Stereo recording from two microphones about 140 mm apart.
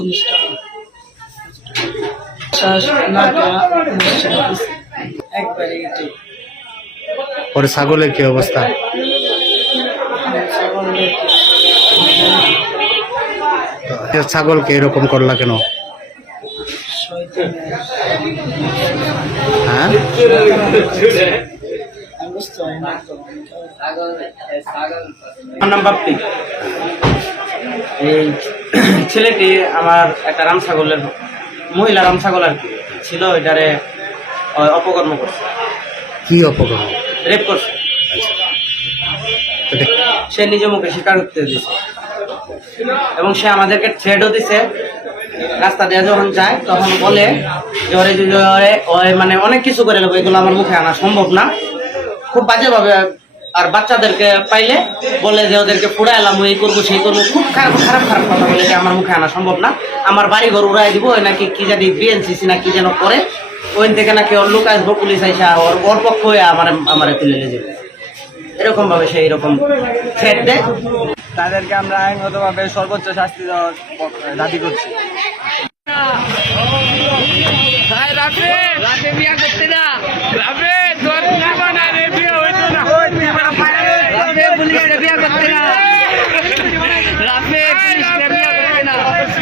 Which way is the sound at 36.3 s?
20° left (ahead or behind).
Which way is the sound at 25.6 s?
Centre (ahead or behind).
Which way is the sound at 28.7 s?
10° left (ahead or behind).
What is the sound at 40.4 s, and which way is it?
A man's voice, 5° left (ahead or behind).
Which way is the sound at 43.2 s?
Centre (ahead or behind).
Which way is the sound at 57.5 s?
Centre (ahead or behind).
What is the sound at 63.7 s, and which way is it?
A man's voice, 5° left (ahead or behind).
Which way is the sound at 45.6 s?
10° left (ahead or behind).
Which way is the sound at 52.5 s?
Centre (ahead or behind).